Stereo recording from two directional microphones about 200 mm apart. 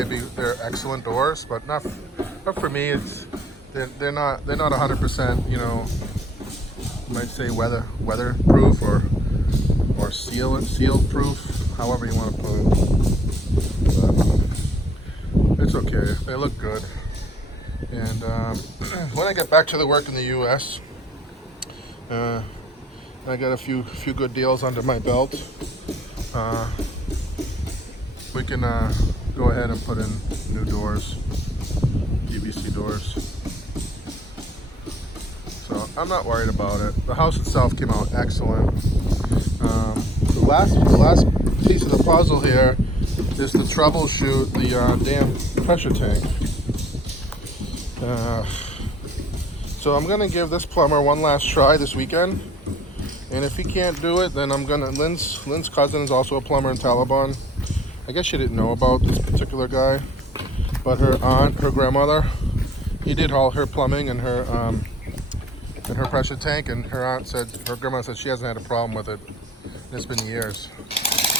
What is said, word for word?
Be, they're excellent doors, but not, not for me. It's they're, they're not they're not one hundred percent. You know, you might say weather weatherproof or or seal seal proof, however you want to put it. But it's okay. They look good. And um, when I get back to the work in the U S, uh, I got a few few good deals under my belt. Uh, we can. Uh, Go ahead and put in new doors, P V C doors. So I'm not worried about it. The house itself came out excellent. Um, the last, the last piece of the puzzle here is to troubleshoot the uh, damn pressure tank. Uh, so I'm gonna give this plumber one last try this weekend, and if he can't do it, then I'm gonna. Lynn's Lynn's cousin is also a plumber in Taliban. I guess she didn't know about this particular guy, but her aunt, her grandmother, he did all her plumbing and her um, and her pressure tank, and her aunt said, her grandma said she hasn't had a problem with it. It's been years.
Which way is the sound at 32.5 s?
20° left (ahead or behind).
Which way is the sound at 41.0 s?
20° left (ahead or behind).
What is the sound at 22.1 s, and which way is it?
A man's voice, 30° left (ahead or behind).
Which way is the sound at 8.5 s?
20° left (ahead or behind).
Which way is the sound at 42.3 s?
20° left (ahead or behind).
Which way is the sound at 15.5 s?
25° left (ahead or behind).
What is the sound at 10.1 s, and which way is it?
Speech, 30° left (ahead or behind).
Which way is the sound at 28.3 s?
25° left (ahead or behind).